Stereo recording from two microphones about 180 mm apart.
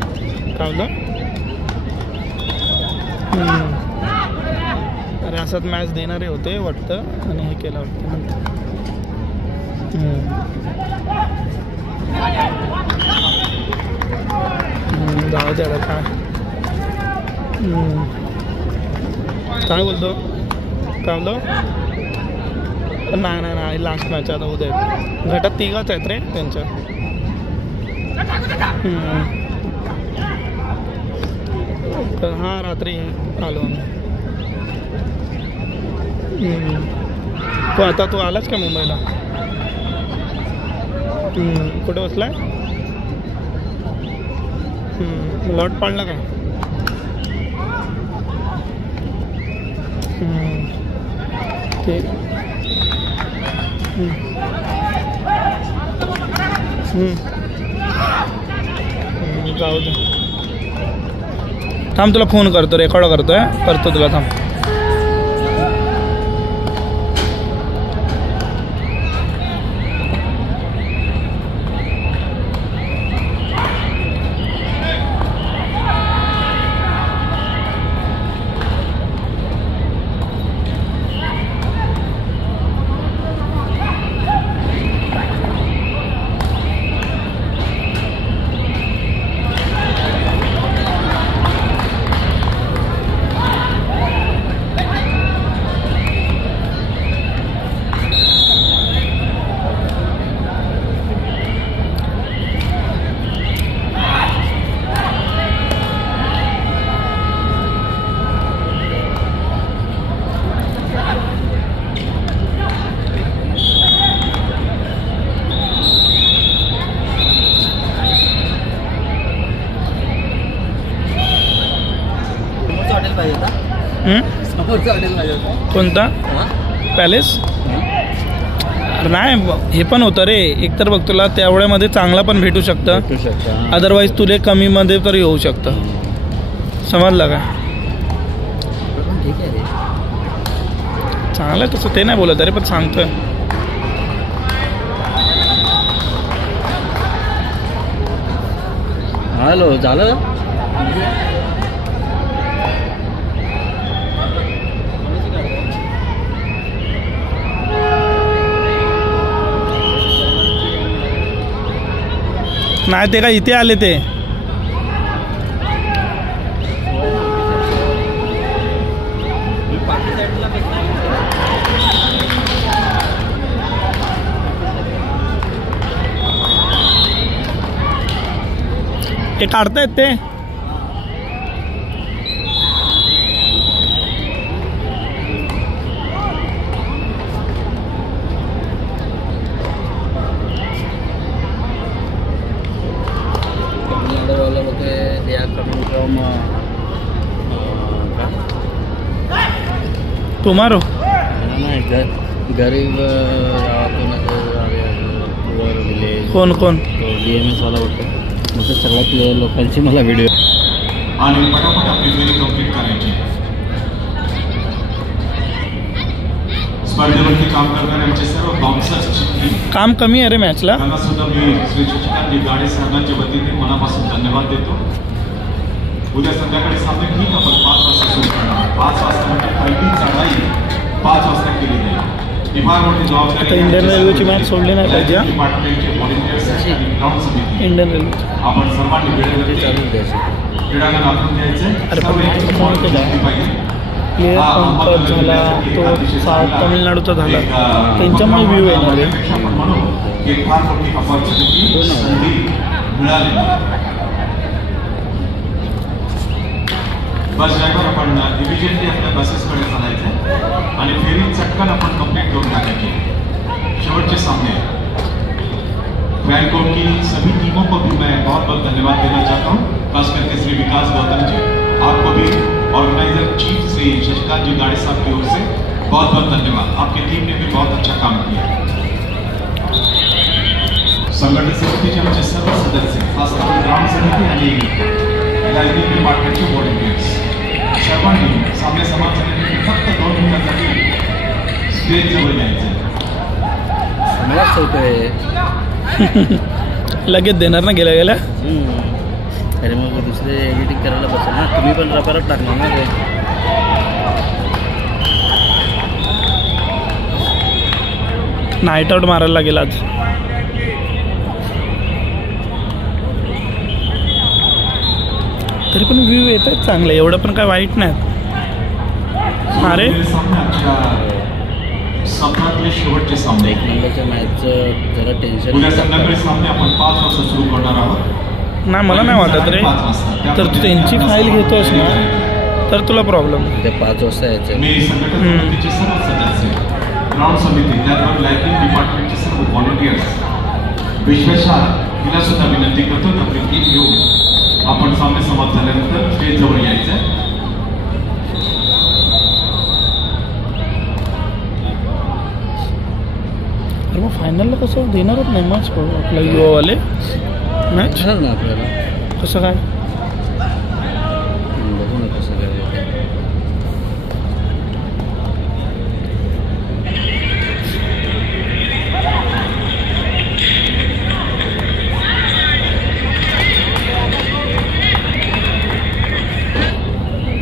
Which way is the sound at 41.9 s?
5° right (ahead or behind).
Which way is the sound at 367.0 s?
55° left (ahead or behind).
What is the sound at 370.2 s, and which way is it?
Basketball bounce, 60° left (ahead or behind).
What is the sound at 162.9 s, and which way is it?
Speech, 10° right (ahead or behind).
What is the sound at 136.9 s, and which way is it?
Speech, 5° right (ahead or behind).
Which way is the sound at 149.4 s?
60° left (ahead or behind).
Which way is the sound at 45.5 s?
5° left (ahead or behind).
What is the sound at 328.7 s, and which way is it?
Speech, 5° left (ahead or behind).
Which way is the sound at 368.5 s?
60° left (ahead or behind).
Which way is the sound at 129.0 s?
5° right (ahead or behind).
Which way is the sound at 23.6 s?
5° right (ahead or behind).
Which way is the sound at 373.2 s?
55° left (ahead or behind).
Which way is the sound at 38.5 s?
10° left (ahead or behind).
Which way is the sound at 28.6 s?
10° right (ahead or behind).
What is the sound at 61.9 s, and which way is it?
Speech, centre (ahead or behind).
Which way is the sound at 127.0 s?
Centre (ahead or behind).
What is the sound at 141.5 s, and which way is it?
Speech, 5° right (ahead or behind).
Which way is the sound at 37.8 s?
5° right (ahead or behind).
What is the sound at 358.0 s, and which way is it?
Speech, 70° left (ahead or behind).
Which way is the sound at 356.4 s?
10° left (ahead or behind).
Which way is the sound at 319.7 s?
Centre (ahead or behind).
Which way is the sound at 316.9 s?
5° left (ahead or behind).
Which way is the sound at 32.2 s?
5° right (ahead or behind).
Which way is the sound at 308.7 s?
Centre (ahead or behind).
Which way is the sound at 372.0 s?
60° left (ahead or behind).